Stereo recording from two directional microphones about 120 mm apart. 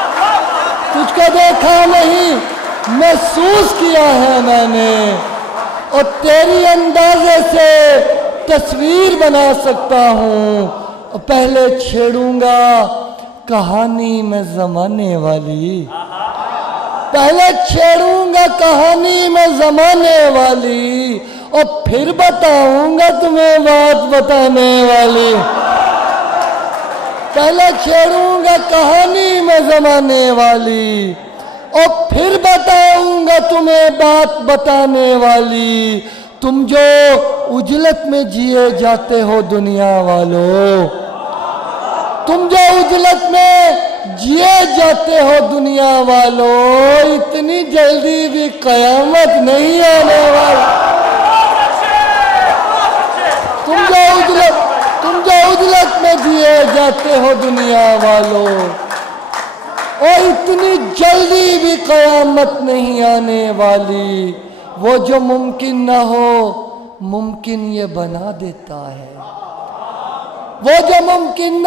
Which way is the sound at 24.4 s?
45° right (ahead or behind).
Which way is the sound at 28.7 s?
50° right (ahead or behind).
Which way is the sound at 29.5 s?
30° right (ahead or behind).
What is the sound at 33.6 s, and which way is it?
A man's voice, 45° right (ahead or behind).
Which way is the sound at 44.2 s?
40° right (ahead or behind).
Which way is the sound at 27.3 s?
40° right (ahead or behind).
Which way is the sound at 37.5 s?
40° right (ahead or behind).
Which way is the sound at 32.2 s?
40° right (ahead or behind).